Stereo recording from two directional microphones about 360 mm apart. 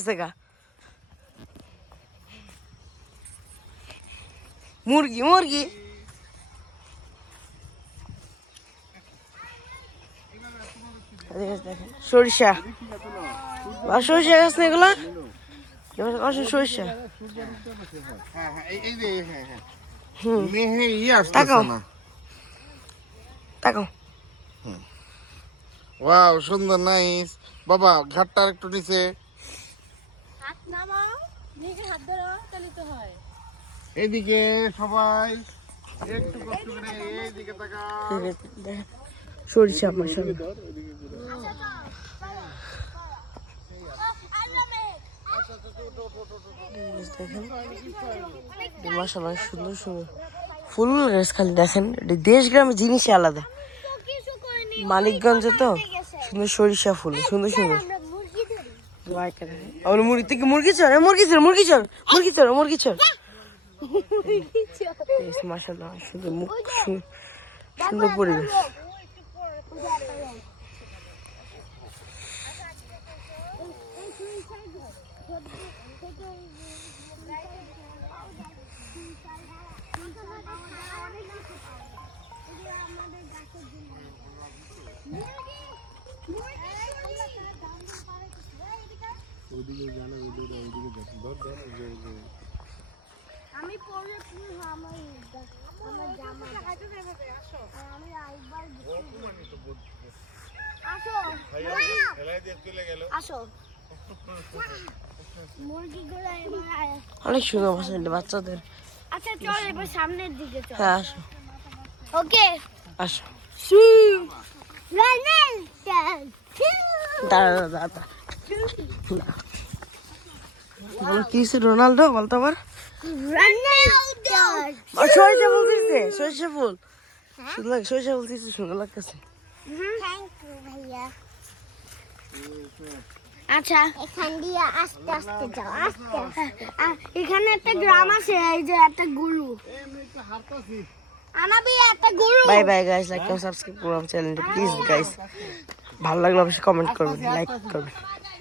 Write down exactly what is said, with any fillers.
का मुर्गी मुर्गी সরিষা বা সরিষা গাছ না এগুলা সরিষা তাকাও তাকাও ওয়াও সুন্দর নাইস বাবা ঘাটটা একটু নিচে হাত নামাও নিচে হাত ধরো তাহলে তো হয় এইদিকে সবাই একটু কষ্ট করে এইদিকে তাকাও সরিষা মাশাআল্লাহ দেখেন মাশাআল্লাহ সুন্দর সুন্দর ফুল গাছ খালি দেখেন দেশ গ্রামের জিনিস আলাদা মানিকগঞ্জে তো সুন্দর সরিষা ফুল সুন্দর সুন্দর আমরা মুরগি থেকে মুরগি চড় মুরগি চড় মুরগি চড় মুরগি চড় মুরগি চড় মাশাআল্লাহ সুন্দর মুখ সুন্দর পরিবেশ আমি পরে আমার আমার জামা হাইতে যাবে আসো আমি আইবার আসো খেলাই দিয়ে চলে গেল আসো মুরগি গুলো এবার অনেক সুন্দর পছন্দ বাচ্চাদের আচ্ছা চল এবার সামনের দিকে চল হ্যাঁ আসো ওকে আসো সু রানেল দাদা দাদা বলো কি সে রোনাল্ডো বলতো আবার রোনাল্ডো সরিষা ফুল দিছে সরিষা ফুল সুন্দর সরিষা ফুল দিছে সুন্দর লাগতেছে থ্যাংক ইউ ভাইয়া আচ্ছা এখান দিয়ে আস্তে আস্তে যাও আস্তে এখানে একটা গ্রাম আছে এই যে একটা গরু এমনি তো হাঁটতাছি আনাবি একটা গরু bye bye guys like and subscribe করুন চ্যানেলটি প্লিজ গাইস ভালো লাগলে অবশ্যই কমেন্ট করবেন লাইক করবেন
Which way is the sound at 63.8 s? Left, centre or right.
Centre.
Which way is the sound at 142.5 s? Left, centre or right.
Centre.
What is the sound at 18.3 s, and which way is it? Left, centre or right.
Speech, right.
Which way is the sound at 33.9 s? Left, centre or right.
Left.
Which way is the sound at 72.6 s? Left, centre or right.
Left.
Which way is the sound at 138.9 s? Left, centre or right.
Right.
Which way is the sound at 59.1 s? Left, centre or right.
Centre.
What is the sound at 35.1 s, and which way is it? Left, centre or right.
Speech, centre.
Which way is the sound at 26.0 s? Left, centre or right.
Centre.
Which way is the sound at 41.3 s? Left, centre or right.
Centre.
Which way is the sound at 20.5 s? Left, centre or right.
Right.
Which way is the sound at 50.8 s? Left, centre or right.
Centre.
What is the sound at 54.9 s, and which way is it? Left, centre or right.
Speech, centre.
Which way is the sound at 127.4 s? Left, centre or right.
Centre.